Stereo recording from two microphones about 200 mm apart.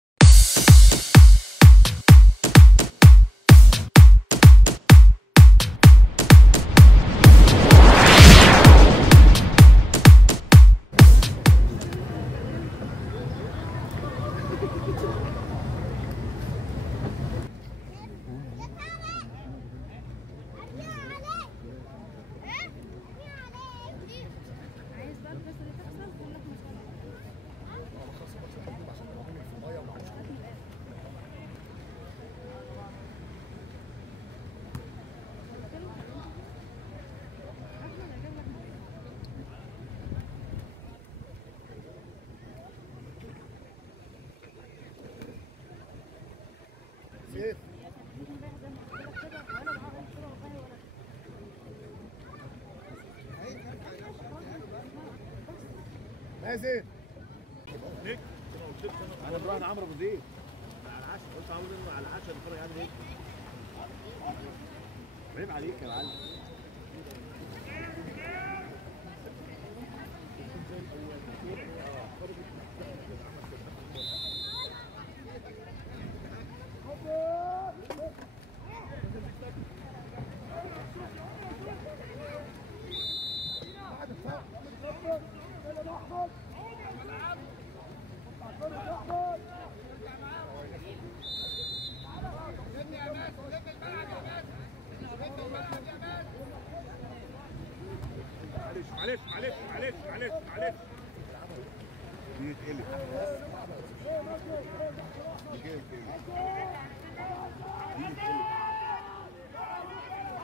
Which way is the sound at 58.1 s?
65° right (ahead or behind).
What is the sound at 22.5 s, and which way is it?
Vehicle, 50° left (ahead or behind).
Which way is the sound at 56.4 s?
40° right (ahead or behind).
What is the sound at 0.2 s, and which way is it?
Music, centre (ahead or behind).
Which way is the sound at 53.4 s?
55° left (ahead or behind).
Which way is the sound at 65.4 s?
65° right (ahead or behind).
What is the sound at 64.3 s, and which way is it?
Speech, 40° left (ahead or behind).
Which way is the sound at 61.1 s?
60° right (ahead or behind).